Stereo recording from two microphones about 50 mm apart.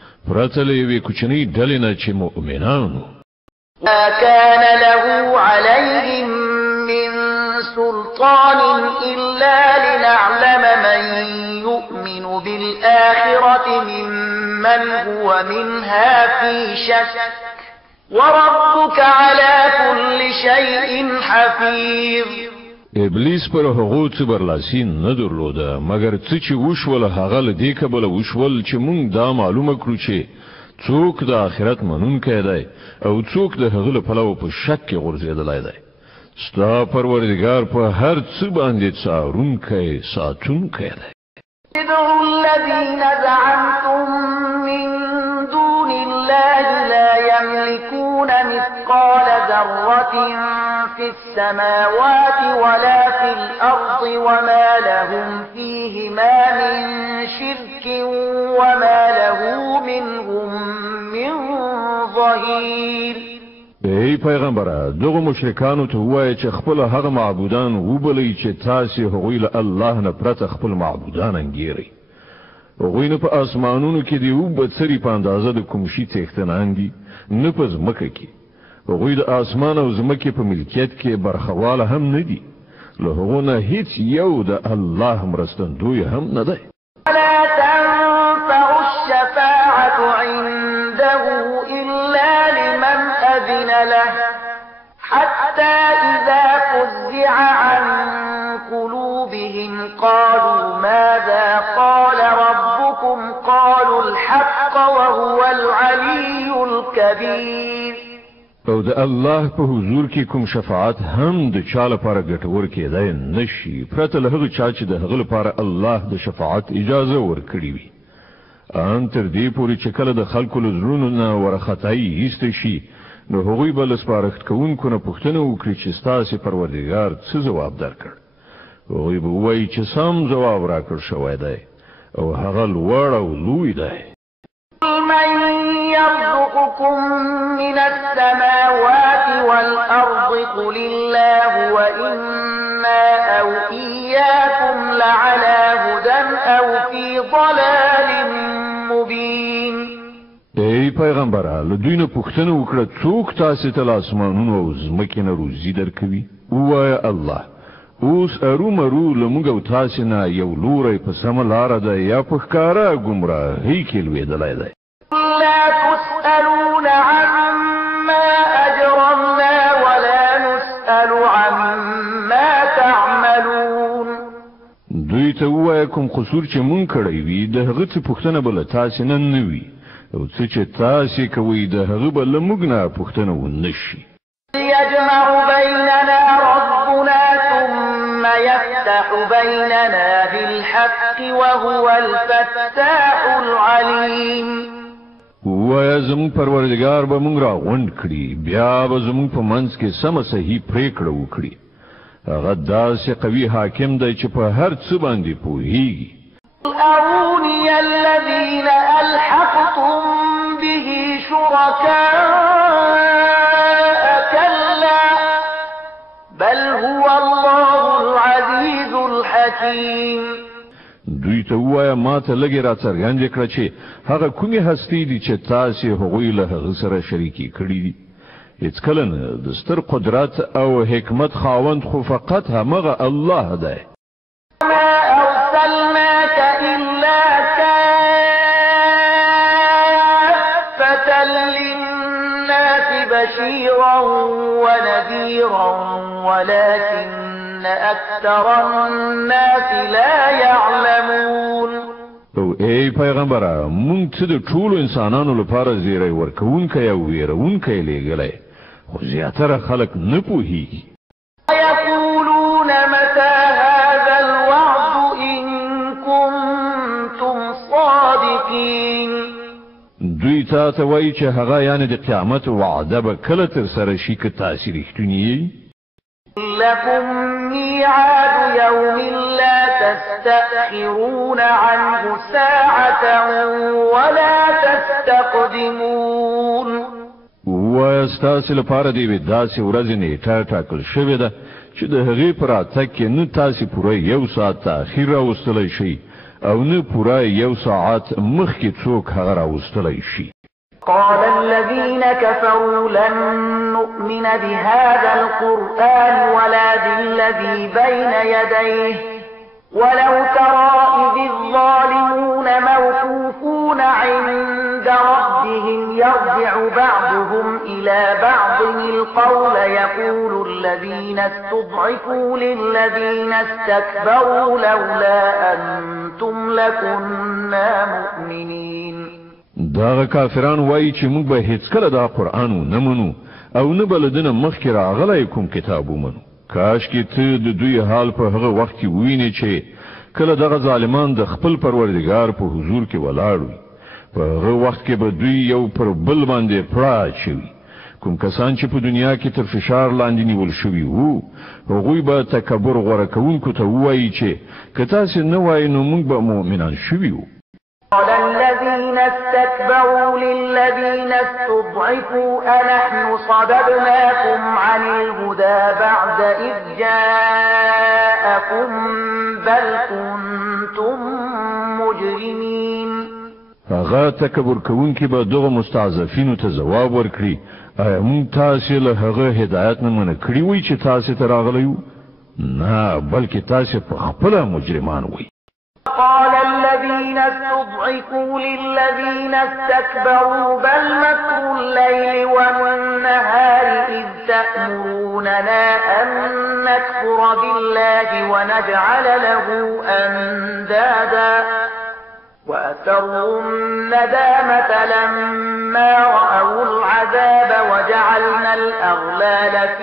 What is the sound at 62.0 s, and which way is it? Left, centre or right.
Mantra, right.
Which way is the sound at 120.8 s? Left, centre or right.
Centre.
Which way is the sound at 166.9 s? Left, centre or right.
Right.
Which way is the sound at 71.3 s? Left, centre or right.
Right.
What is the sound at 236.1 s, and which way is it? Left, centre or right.
Music, right.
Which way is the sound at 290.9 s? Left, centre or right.
Right.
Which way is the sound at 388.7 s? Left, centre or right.
Right.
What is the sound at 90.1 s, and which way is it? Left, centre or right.
Music, right.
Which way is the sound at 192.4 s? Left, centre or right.
Right.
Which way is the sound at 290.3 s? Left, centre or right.
Right.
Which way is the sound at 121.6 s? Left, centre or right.
Right.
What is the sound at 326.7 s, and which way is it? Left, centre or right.
A man's voice, centre.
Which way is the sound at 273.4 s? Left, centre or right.
Right.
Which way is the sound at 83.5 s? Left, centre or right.
Right.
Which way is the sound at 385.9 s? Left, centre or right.
Right.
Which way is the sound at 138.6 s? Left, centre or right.
Right.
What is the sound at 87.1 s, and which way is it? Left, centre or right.
Music, right.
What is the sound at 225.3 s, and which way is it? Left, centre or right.
A man's voice, centre.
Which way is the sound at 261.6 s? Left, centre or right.
Right.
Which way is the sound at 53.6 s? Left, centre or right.
Right.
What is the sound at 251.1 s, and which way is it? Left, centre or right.
Mantra, right.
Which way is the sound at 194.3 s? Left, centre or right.
Right.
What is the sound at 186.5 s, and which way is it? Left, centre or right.
Music, right.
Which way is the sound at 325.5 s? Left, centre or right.
Right.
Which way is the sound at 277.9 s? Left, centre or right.
Right.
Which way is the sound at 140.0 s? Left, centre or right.
Right.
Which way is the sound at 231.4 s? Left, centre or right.
Centre.